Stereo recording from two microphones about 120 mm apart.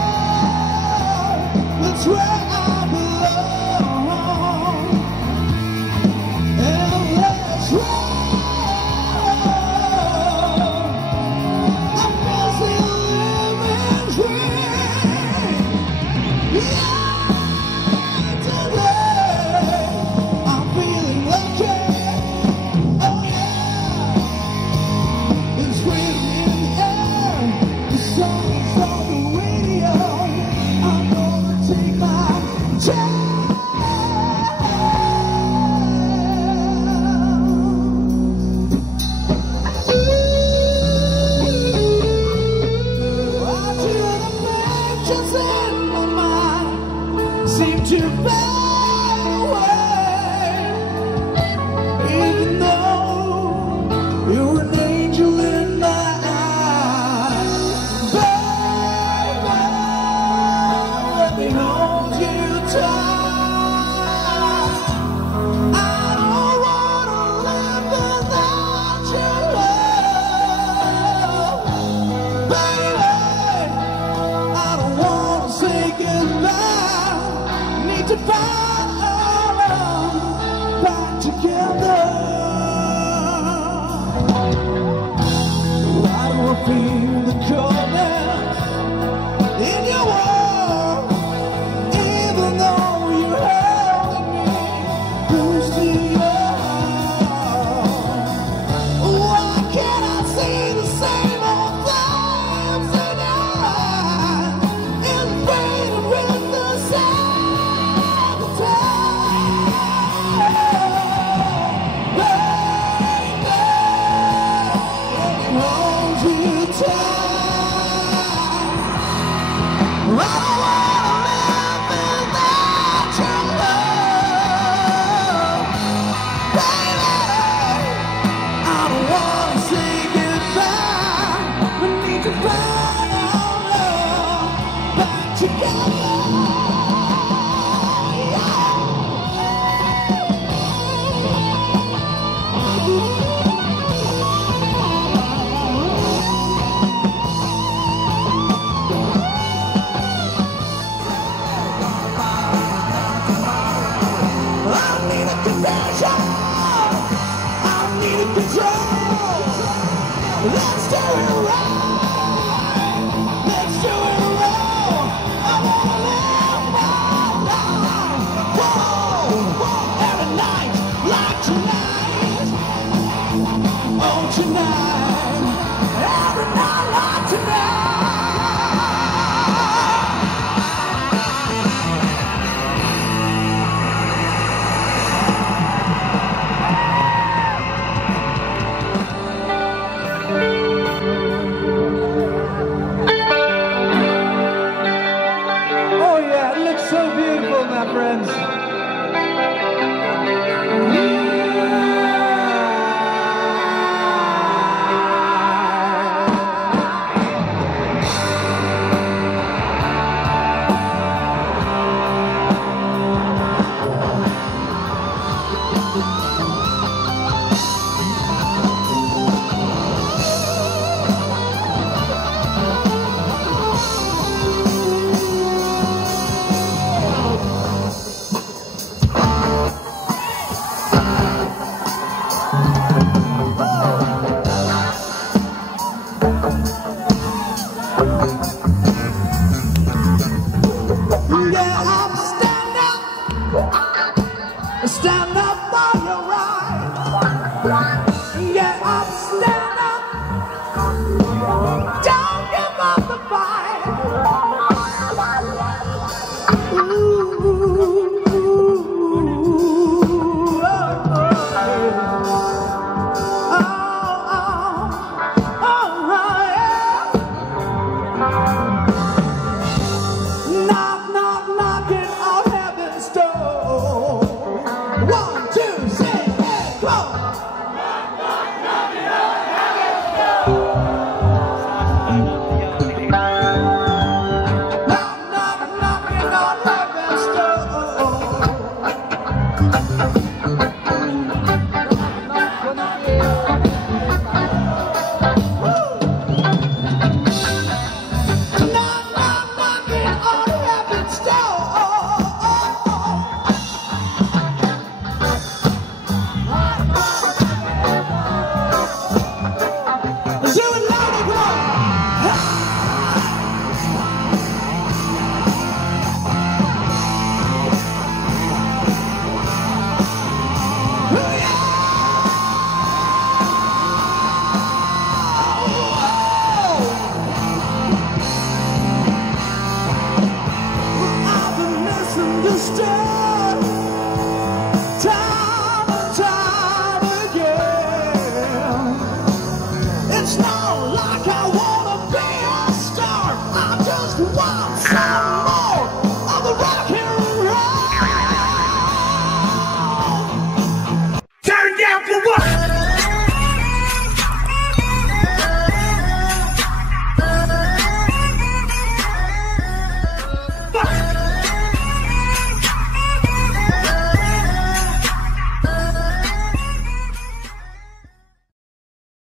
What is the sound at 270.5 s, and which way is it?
Music, 25° right (ahead or behind).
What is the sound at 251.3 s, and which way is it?
Music, 20° right (ahead or behind).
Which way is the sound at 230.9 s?
25° right (ahead or behind).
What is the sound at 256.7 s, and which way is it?
Music, 5° right (ahead or behind).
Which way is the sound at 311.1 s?
30° right (ahead or behind).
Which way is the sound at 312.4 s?
55° right (ahead or behind).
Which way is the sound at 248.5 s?
25° right (ahead or behind).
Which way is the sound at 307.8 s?
40° right (ahead or behind).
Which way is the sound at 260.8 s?
5° left (ahead or behind).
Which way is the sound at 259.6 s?
35° right (ahead or behind).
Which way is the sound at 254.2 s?
15° right (ahead or behind).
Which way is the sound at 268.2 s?
15° right (ahead or behind).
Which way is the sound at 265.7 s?
5° right (ahead or behind).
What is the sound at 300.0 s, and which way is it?
Music, 35° right (ahead or behind).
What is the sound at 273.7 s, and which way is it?
Music, 25° right (ahead or behind).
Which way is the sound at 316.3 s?
25° right (ahead or behind).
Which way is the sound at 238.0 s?
25° right (ahead or behind).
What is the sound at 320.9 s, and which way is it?
Music, 60° right (ahead or behind).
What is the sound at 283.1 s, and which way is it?
Music, 30° right (ahead or behind).